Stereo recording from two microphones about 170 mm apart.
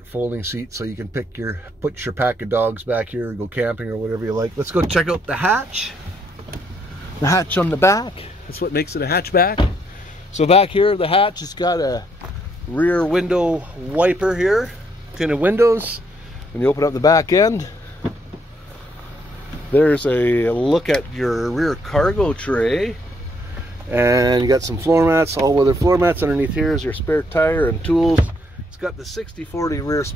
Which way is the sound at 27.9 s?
5° right (ahead or behind).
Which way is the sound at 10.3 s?
40° left (ahead or behind).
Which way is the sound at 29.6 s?
20° left (ahead or behind).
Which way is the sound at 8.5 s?
65° left (ahead or behind).